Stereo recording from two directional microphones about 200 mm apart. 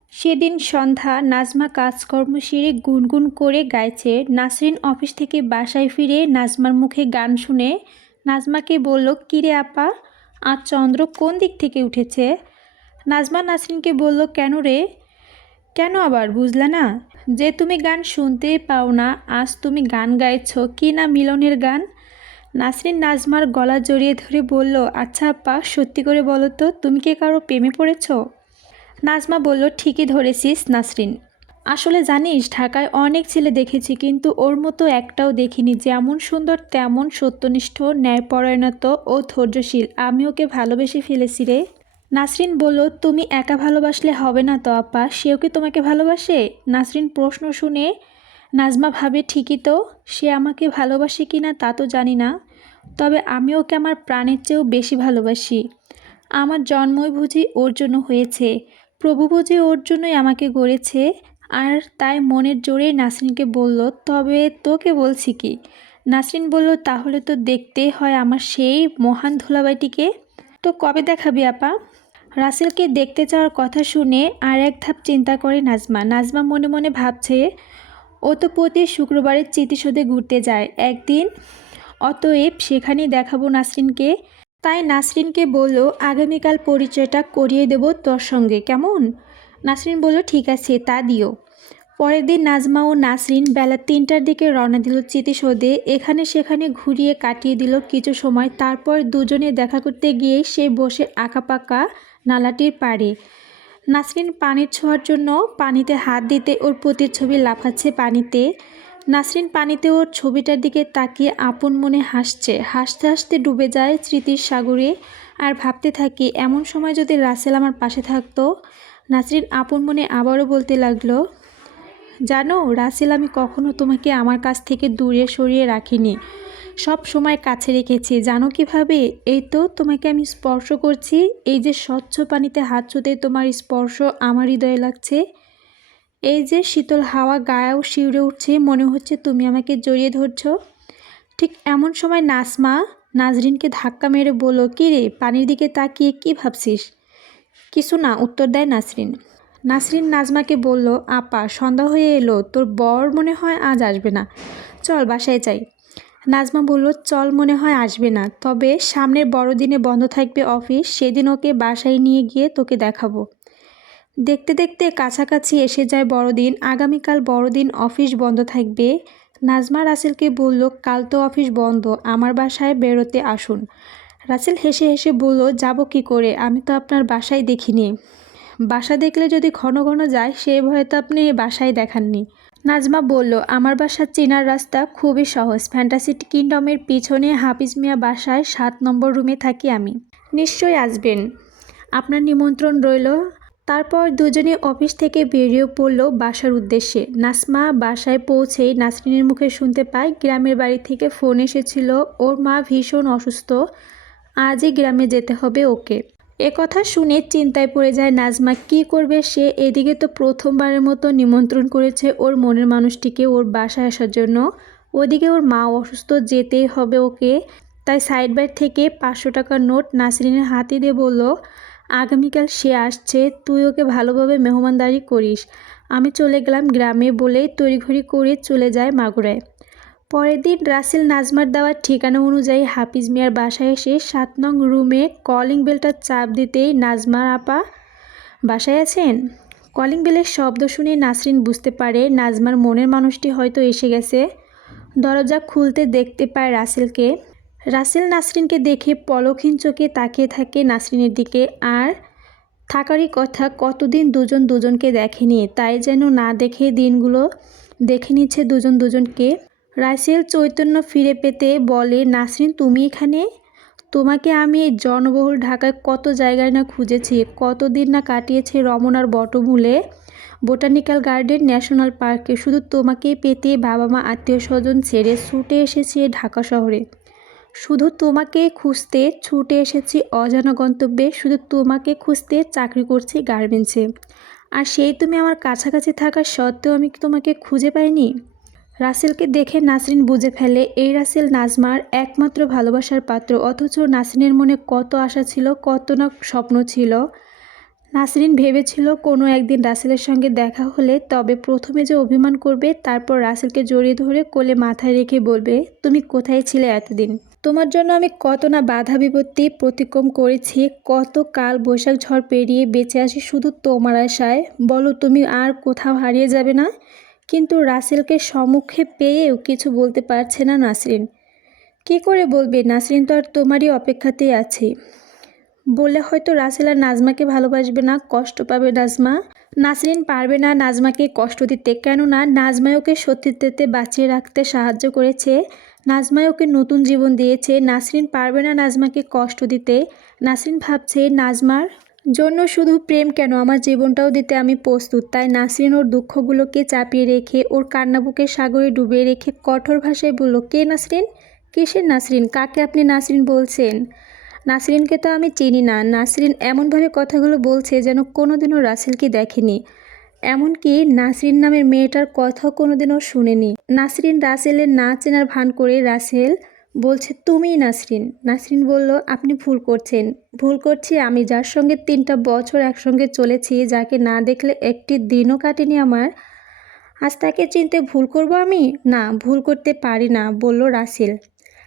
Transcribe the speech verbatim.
সেদিন সন্ধ্যা নাজমা কাজকর্ম সেরে গুনগুন করে গাইছে। নাসরিন অফিস থেকে বাসায় ফিরে নাজমার মুখে গান শুনে নাজমাকে বলল, কিরে আপা, আজ চন্দ্র কোন দিক থেকে উঠেছে? নাজমা নাসরিনকে বলল, কেন রে? কেন আবার বুঝলে না? যে তুমি গান শুনতেই পাও না, আজ তুমি গান গাইছ, কি না মিলনের গান। নাসরিন নাজমার গলা জড়িয়ে ধরে বলল, আচ্ছা আপা, সত্যি করে বলো তো, তুমি কি কারো প্রেমে পড়েছ? নাজমা বলল, ঠিকই ধরেছিস নাসরিন। আসলে জানিস, ঢাকায় অনেক ছেলে দেখেছি, কিন্তু ওর মতো একটাও দেখিনি। যেমন সুন্দর তেমন সত্যনিষ্ঠ, ন্যায়পরায়ণত ও ধৈর্যশীল। আমি ওকে ভালোবেসে ফেলেছি রে। নাসরিন বলল, তুমি একা ভালোবাসলে হবে না তো আপা, সেও কি তোমাকে ভালোবাসে? নাসরিন প্রশ্ন শুনে নাজমা ভাবে, ঠিকই তো, সে আমাকে ভালোবাসে কি না তা তো জানি না, তবে আমি ওকে আমার প্রাণের চেয়েও বেশি ভালোবাসি। আমার জন্মই বুঝি ওর জন্য হয়েছে, প্রভু বুঝি ওর জন্যই আমাকে গড়েছে। আর তাই মনের জোরেই নাসরিনকে বলল, তবে তোকে বলছি কি? নাসরিন বলল, তাহলে তো দেখতেই হয় আমার সেই মহান ধুলাবাইটিকে। তো কবে দেখাবি আপা? রাসেলকে দেখতে যাওয়ার কথা শুনে আর এক ধাপ চিন্তা করে নাজমা। নাজমা মনে মনে ভাবছে, ও তো প্রতি শুক্রবারের চিতিশোধে ঘুরতে যায় একদিন, অতএব সেখানেই দেখাবো নাসরিনকে। তাই নাসরিনকে বলল, আগামীকাল পরিচয়টা করিয়ে দেব তোর সঙ্গে, কেমন? নাসরিন বলল, ঠিক আছে, তা দিও। পরের দিন নাজমা ও নাসরিন বেলা তিনটার দিকে রওনা দিল চিতিশোধে। এখানে সেখানে ঘুরিয়ে কাটিয়ে দিল কিছু সময়। তারপর দুজনে দেখা করতে গিয়ে সে বসে আঁকাপাকা নালাটির পাড়ে। নাসরিন পানির ছোঁয়ার জন্য পানিতে হাত দিতে ওর প্রতিচ্ছবি লাফাচ্ছে পানিতে। নাসরিন পানিতে ওর ছবিটার দিকে তাকিয়ে আপন মনে হাসছে। হাসতে হাসতে ডুবে যায় স্মৃতির সাগরে আর ভাবতে থাকে, এমন সময় যদি রাসেল আমার পাশে থাকতো। নাসরিন আপন মনে আবারও বলতে লাগলো, জানো রাসেল, আমি কখনো তোমাকে আমার কাছ থেকে দূরে সরিয়ে রাখিনি, সব সময় কাছে রেখেছি। জানো কিভাবে? এই তো তোমাকে আমি স্পর্শ করছি, এই যে স্বচ্ছ পানিতে হাত ছুঁতে তোমার স্পর্শ আমার হৃদয়ে লাগছে, এই যে শীতল হাওয়া গায়েও শিউরে উঠছে, মনে হচ্ছে তুমি আমাকে জড়িয়ে ধরছ। ঠিক এমন সময় নাজমা নাজরিনকে ধাক্কা মেরে বলল, কী রে, পানির দিকে তাকিয়ে কি ভাবছিস? কিছু না, উত্তর দেয় নাসরিন। নাসরিন নাজমাকে বলল, আপা, সন্ধ্যা হয়ে এলো, তোর বর মনে হয় আজ আসবে না, চল বাসায় যাই। নাজমা বলল, চল, মনে হয় আসবে না, তবে সামনের বড়দিনে বন্ধ থাকবে অফিস, সেদিন ওকে বাসায় নিয়ে গিয়ে তোকে দেখাবো। দেখতে দেখতে কাছাকাছি এসে যায় বড়দিন। আগামীকাল বড়দিন, অফিস বন্ধ থাকবে। নাজমা রাসেলকে বলল, কাল তো অফিস বন্ধ, আমার বাসায় বেরোতে আসুন। রাসেল হেসে হেসে বলল, যাব কি করে, আমি তো আপনার বাসায় দেখিনি। বাসা দেখলে যদি ঘন ঘন যায়, সে ভয়ে তো আপনি বাসায় দেখাননি। নাজমা বলল, আমার বাসার চেনার রাস্তা খুবই সহজ, ফ্যান্টাসি কিংডমের পিছনে হাফিজ মিয়া বাসায় সাত নম্বর রুমে থাকি আমি। নিশ্চয়ই আসবেন, আপনার নিমন্ত্রণ রইল। তারপর দুজনে অফিস থেকে বেরিয়ে পড়ল বাসার উদ্দেশ্যে। নাজমা বাসায় পৌঁছেই নাসরিনের মুখে শুনতে পায়, গ্রামের বাড়ি থেকে ফোন এসেছিল, ওর মা ভীষণ অসুস্থ, আজই গ্রামে যেতে হবে ওকে। একথা শুনে চিন্তায় পড়ে যায় নাজমা। কি করবে সে? এদিকে তো প্রথমবারের মতো নিমন্ত্রণ করেছে ওর মনের মানুষটিকে ওর বাসায় আসার জন্য, ওদিকে ওর মা অসুস্থ, যেতেই হবে ওকে। তাই সাইড বাইট থেকে পাঁচশো টাকার নোট নাসরিনের হাতে দিয়ে বলল, আগামীকাল সে আসছে, তুই ওকে ভালোভাবে মেহমানদারি করিস। আমি চলে গেলাম গ্রামে বলেই তড়িঘড়ি করে চলে যায় মাগুরায়। পরের দিন রাসেল নাজমার দেওয়ার ঠিকানা অনুযায়ী হাফিজ মিয়ার বাসায় এসে সাত নং রুমে কলিং বেলটা চাপ দিতেই, নাজমার আপা বাসায় আছেন? কলিং বেলের শব্দ শুনে নাসরিন বুঝতে পারে নাজমার মনের মানুষটি হয়তো এসে গেছে। দরজা খুলতে দেখতে পায় রাসেলকে। রাসেল নাসরিনকে দেখে পলকহীন চোখে তাকিয়ে থাকে নাসরিনের দিকে। আর থাকারই কথা, কতদিন দুজন দুজনকে দেখেনি, তাই যেন না দেখে দিনগুলো দেখে নিচ্ছে দুজন দুজনকে। রাসেল চৈতন্য ফিরে পেতে বলে, নাসরিন তুমি এখানে? তোমাকে আমি এই জনবহুল ঢাকায় কত জায়গায় না খুঁজেছি, কতদিন না কাটিয়েছি রমনার বটমূলে, বোটানিক্যাল গার্ডেন, ন্যাশনাল পার্কে, শুধু তোমাকে পেতে বাবা মা আত্মীয় স্বজন ছেড়ে ছুটে এসেছি ঢাকা শহরে। শুধু তোমাকে খুঁজতে ছুটে এসেছি অজানা গন্তব্যে, শুধু তোমাকে খুঁজতে চাকরি করছি গার্মেন্টসে। আর সেই তুমি আমার কাছাকাছি থাকা সত্ত্বেও আমি তোমাকে খুঁজে পাইনি। রাসেলকে দেখে নাসরিন বুঝে ফেলে এই রাসেল নাজমার একমাত্র ভালোবাসার পাত্র, অথচ নাসরিনের মনে কত আশা ছিল, কত না স্বপ্ন ছিল। নাসরিন ভেবেছিল কোনো একদিন রাসেলের সঙ্গে দেখা হলে তবে প্রথমে যে অভিমান করবে, তারপর রাসেলকে জড়িয়ে ধরে কোলে মাথায় রেখে বলবে, তুমি কোথায় ছিলে এতদিন? তোমার জন্য আমি কত না বাধা বিপত্তি প্রতিক্রম করেছি, কত কাল বৈশাখ ঝড় পেরিয়ে বেঁচে আসি শুধু তোমার আশায়। বলো তুমি আর কোথাও হারিয়ে যাবে না? কিন্তু রাসেলকে সম্মুখে পেয়েও কিছু বলতে পারছে না নাসরিন। কি করে বলবে? নাসরিন তো আর তোমারই অপেক্ষাতেই আছে। বললে হয়তো রাসেল আর নাজমাকে ভালোবাসবে না, কষ্ট পাবে নাজমা। নাসরিন পারবে না নাজমাকে কষ্ট দিতে, কেননা নাজমাই ওকে সত্যিতে বাঁচিয়ে রাখতে সাহায্য করেছে, নাজমাই ওকে নতুন জীবন দিয়েছে। নাসরিন পারবে না নাজমাকে কষ্ট দিতে। নাসরিন ভাবছে নাজমার জন্য শুধু প্রেম কেন, আমার জীবনটাও দিতে আমি প্রস্তুত। তাই নাসরিন ওর দুঃখগুলোকে চাপিয়ে রেখে, ওর কান্নাবুকের সাগরে ডুবিয়ে রেখে কঠোর ভাষায় বলল, কে নাসরিন? কিসের নাসরিন? কাকে আপনি নাসরিন বলছেন? নাসরিনকে তো আমি চিনি না। নাসরিন এমনভাবে কথাগুলো বলছে যেন কোনোদিনও রাসেলকে দেখেনি, এমনকি নাসরিন নামের মেয়েটার কথাও কোনোদিনও শুনেনি। নাসরিন রাসেলের না চেনার ভান করে রাসেল বলছে, তুমিই নাসরিন। নাসরিন বলল, আপনি ভুল করছেন। ভুল করছি আমি, যার সঙ্গে তিনটা বছর একসঙ্গে চলেছি, যাকে না দেখলে একটি দিনও কাটেনি আমার, আজ তাকে চিনতে ভুল করব আমি? না, ভুল করতে পারি না, বলল রাসেল।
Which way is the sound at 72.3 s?
45° right (ahead or behind).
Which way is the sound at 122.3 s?
45° right (ahead or behind).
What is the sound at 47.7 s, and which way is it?
Speech, 45° right (ahead or behind).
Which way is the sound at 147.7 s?
45° right (ahead or behind).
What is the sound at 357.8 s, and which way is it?
Speech, 45° right (ahead or behind).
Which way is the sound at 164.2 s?
50° right (ahead or behind).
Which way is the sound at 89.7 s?
40° right (ahead or behind).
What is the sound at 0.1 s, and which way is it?
A woman's voice, 40° right (ahead or behind).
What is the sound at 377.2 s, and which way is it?
Speech, 45° right (ahead or behind).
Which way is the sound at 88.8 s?
30° right (ahead or behind).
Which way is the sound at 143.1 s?
45° right (ahead or behind).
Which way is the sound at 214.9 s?
45° right (ahead or behind).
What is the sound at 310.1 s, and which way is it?
A woman's voice, 45° right (ahead or behind).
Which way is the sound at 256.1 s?
45° right (ahead or behind).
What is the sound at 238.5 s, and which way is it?
Speech, 50° right (ahead or behind).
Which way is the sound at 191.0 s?
40° right (ahead or behind).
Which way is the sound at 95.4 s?
40° right (ahead or behind).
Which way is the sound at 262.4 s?
45° right (ahead or behind).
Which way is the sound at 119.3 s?
45° right (ahead or behind).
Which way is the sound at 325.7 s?
50° right (ahead or behind).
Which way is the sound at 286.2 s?
45° right (ahead or behind).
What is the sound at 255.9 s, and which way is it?
Speech, 35° right (ahead or behind).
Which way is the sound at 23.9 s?
45° right (ahead or behind).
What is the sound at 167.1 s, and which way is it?
A woman's voice, 45° right (ahead or behind).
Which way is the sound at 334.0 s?
45° right (ahead or behind).